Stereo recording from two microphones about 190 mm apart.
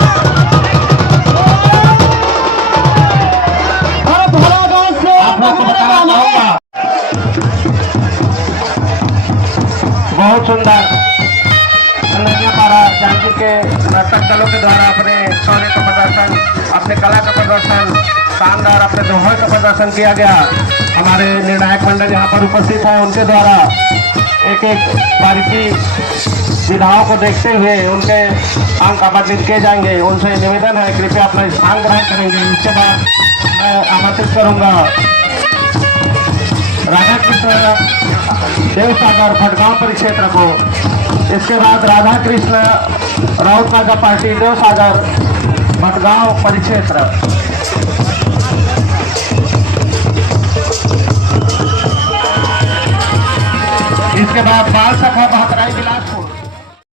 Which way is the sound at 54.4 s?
50° right (ahead or behind).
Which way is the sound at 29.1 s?
35° right (ahead or behind).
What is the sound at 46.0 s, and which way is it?
Speech, 45° right (ahead or behind).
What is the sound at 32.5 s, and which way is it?
Music, 45° right (ahead or behind).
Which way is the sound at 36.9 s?
40° right (ahead or behind).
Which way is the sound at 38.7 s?
45° right (ahead or behind).